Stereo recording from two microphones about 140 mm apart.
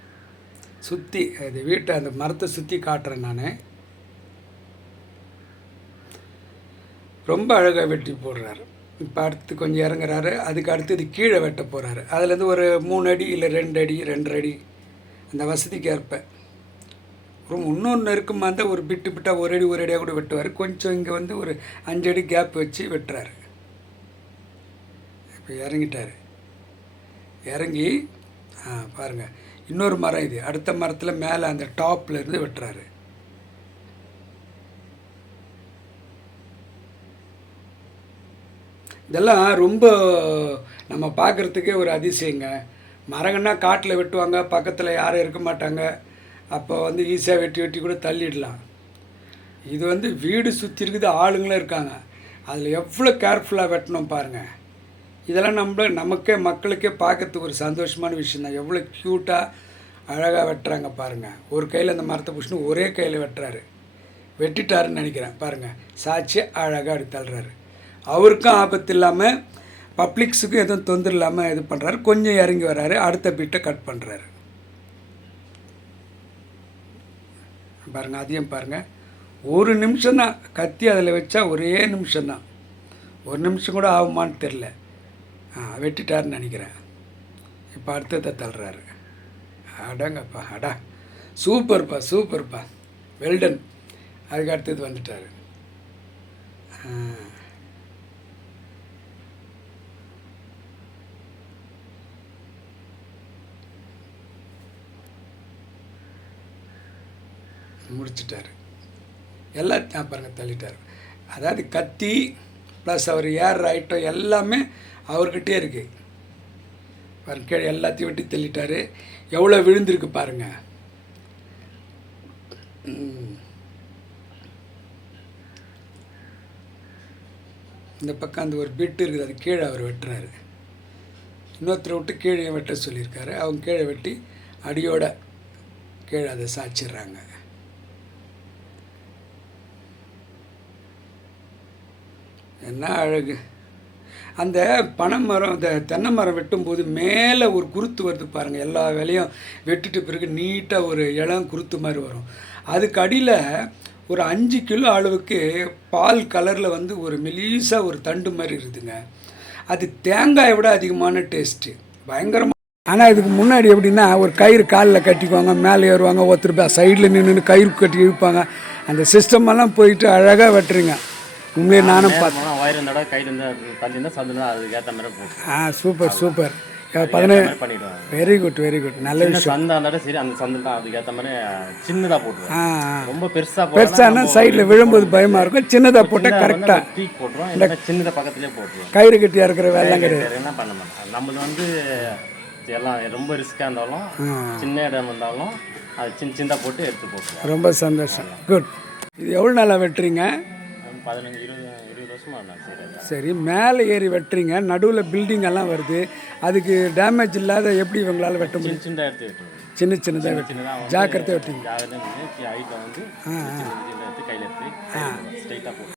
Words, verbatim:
சுற்றி அது வீட்டை அந்த மரத்தை சுற்றி காட்டுறேன் நான். ரொம்ப அழகாக வெட்டி போடுறாரு. இப்போ அடுத்து கொஞ்சம் இறங்குறாரு. அதுக்கு அடுத்தது கீழே வெட்ட போகிறாரு. அதுலேருந்து ஒரு மூணு அடி இல்லை ரெண்டு அடி ரெண்டரை அடி அந்த வசதிக்கு ஏற்ப. ரொம்ப இன்னொன்று இருக்குமா இருந்தால் ஒரு பிட்டு பிட்டாக ஒரு அடி ஒரு அடியாக கூட வெட்டுவார். கொஞ்சம் இங்கே வந்து ஒரு அஞ்சு அடி கேப் வச்சு வெட்டுறாரு. இப்போ இறங்கிட்டார். இறங்கி ஆ பாருங்கள், இன்னொரு மரம் இது. அடுத்த மரத்தில் மேலே அந்த டாப்பில் இருந்து வெட்டுறாரு. இதெல்லாம் ரொம்ப நம்ம பார்க்குறதுக்கே ஒரு அதிசயங்க. மரங்கன்னா காட்டில் வெட்டுவாங்க, பக்கத்தில் யாரும் இருக்க மாட்டாங்க, அப்போ வந்து ஈஸியாக வெட்டி வெட்டி கூட தள்ளிடலாம். இது வந்து வீடு சுற்றி இருக்குது, ஆளுங்களும் இருக்காங்க. அதில் எவ்வளோ கேர்ஃபுல்லாக வெட்டணும் பாருங்கள். இதெல்லாம் நம்ம நமக்கே மக்களுக்கே பார்க்கறதுக்கு ஒரு சந்தோஷமான விஷயம் தான். எவ்வளோ க்யூட்டாக அழகாக வெட்டுறாங்க பாருங்கள். ஒரு கையில் அந்த மரத்தை பிடிச்சின்னு ஒரே கையில் வெட்டுறாரு. வெட்டிட்டாருன்னு நினைக்கிறேன். பாருங்கள், சாட்சி அழகாக அப்படி தள்ளுறாரு. அவருக்கும் ஆபத்து இல்லாமல் பப்ளிக்ஸுக்கும் எதுவும் தொந்தரவு இல்லாமல் இது பண்ணுறாரு. கொஞ்சம் இறங்கி வர்றாரு. அடுத்த பீட்டை கட் பண்ணுறாரு. பாருங்கள், அதையும் பாருங்கள். ஒரு நிமிஷம்தான் கத்தி அதில் வச்சா, ஒரே நிமிஷம்தான். ஒரு நிமிஷம் கூட ஆகுமான்னு தெரில. ஆ வெட்டிட்டாருன்னு நினைக்கிறேன். இப்போ அடுத்ததை தள்ளுறாரு. அடங்கப்பா, அடா சூப்பர்ப்பா சூப்பர்ப்பா, வெல்டன். அதுக்கு அடுத்தது வந்துட்டார். முடிச்சிட்டார். எல்லாத்தையும் பாருங்கள் தள்ளிட்டார். அதாவது கத்தி ப்ளஸ் அவர் ஏர் ஐட்டம் எல்லாமே அவர்கிட்டே இருக்குது. பாருங்க, கீழே எல்லாத்தையும் வெட்டி தள்ளிட்டார். எவ்வளோ விழுந்திருக்கு பாருங்கள். இந்த பக்கம் அந்த ஒரு பிட்டு இருக்குது, அது கீழே அவர் வெட்டுறாரு. இன்னொருத்தரை விட்டு கீழே வெட்ட சொல்லியிருக்காரு. அவங்க கீழே வெட்டி அடியோட கீழே அதை சாய்ச்சிட்றாங்க. என்ன அழகு! அந்த பனை மரம், அந்த தென்னை மரம் வெட்டும்போது மேலே ஒரு குருத்து வருது பாருங்கள். எல்லா வேலையும் வெட்டிட்டு பிறகு நீட்டாக ஒரு இளம் குருத்து மாதிரி வரும். அதுக்கு அடியில் ஒரு அஞ்சு கிலோ அளவுக்கு பால் கலரில் வந்து ஒரு மெலீஸாக ஒரு தண்டு மாதிரி இருக்குதுங்க. அது தேங்காயை விட அதிகமான டேஸ்ட்டு, பயங்கரமாக. ஆனால் இதுக்கு முன்னாடி எப்படின்னா, ஒரு கயிறு காலில் கட்டிக்குவாங்க, மேலே ஏறுவாங்க, ஒருத்தர் சைடில் நின்று கயிறு கட்டி இழுப்பாங்க. அந்த சிஸ்டமெல்லாம் போயிட்டு அழகாக வெட்டுறீங்க. உண்மையே நானும் பார்த்தேன். ஆ சூப்பர் சூப்பர், பதினேழு. வெரி குட் வெரி குட், நல்ல விஷயம். ரொம்ப பெருசா பெருசானா சைடில் விழும்போது பயமாக இருக்கும். சின்னதாக போட்டால் கரெக்டாக சின்னதாக பக்கத்துலேயே போட்டுருவோம். கயிறு கட்டியாக இருக்கிற வேலை கிடையாது. என்ன பண்ண மாட்டோம் நம்ம வந்து எல்லாம் ரொம்ப ரிஸ்க்காக இருந்தாலும் சின்ன இடம் இருந்தாலும் அது சின்ன சின்னதாக போட்டு எடுத்து போட்டுருவோம். ரொம்ப சந்தோஷம். குட். இது எவ்வளோ நாளாக வெட்டுறீங்க? பதினஞ்சு இருபது இருபது வருஷமாக. சரி, மேலே ஏறி வெட்டுறீங்க, நடுவில் பில்டிங் எல்லாம் வருது. அதுக்கு டேமேஜ் இல்லாத எப்படி இவங்களால் வெட்ட முடியும்? சின்ன எடுத்து வெட்டுவோம். சின்ன சின்னதாக வெட்டி ஜாக்கிரதை வெட்டுங்க. ஆ ஆ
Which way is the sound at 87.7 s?
10° left (ahead or behind).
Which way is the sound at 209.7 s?
10° left (ahead or behind).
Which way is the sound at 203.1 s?
10° left (ahead or behind).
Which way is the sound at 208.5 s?
30° left (ahead or behind).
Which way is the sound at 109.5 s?
5° right (ahead or behind).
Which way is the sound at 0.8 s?
5° left (ahead or behind).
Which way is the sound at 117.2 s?
10° left (ahead or behind).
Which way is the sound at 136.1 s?
Centre (ahead or behind).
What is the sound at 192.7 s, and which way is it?
Speech, 25° left (ahead or behind).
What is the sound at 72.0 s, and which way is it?
Speech, 20° left (ahead or behind).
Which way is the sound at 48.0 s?
10° left (ahead or behind).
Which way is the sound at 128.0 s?
Centre (ahead or behind).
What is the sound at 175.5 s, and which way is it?
Speech, 15° left (ahead or behind).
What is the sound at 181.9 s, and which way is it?
Speech, 20° left (ahead or behind).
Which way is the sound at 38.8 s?
10° left (ahead or behind).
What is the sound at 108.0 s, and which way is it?
A man's voice, 5° right (ahead or behind).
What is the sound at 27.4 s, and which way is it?
A man's voice, centre (ahead or behind).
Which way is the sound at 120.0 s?
10° left (ahead or behind).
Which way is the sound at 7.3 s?
10° left (ahead or behind).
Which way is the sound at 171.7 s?
10° left (ahead or behind).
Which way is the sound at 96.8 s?
5° left (ahead or behind).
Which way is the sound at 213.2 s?
15° left (ahead or behind).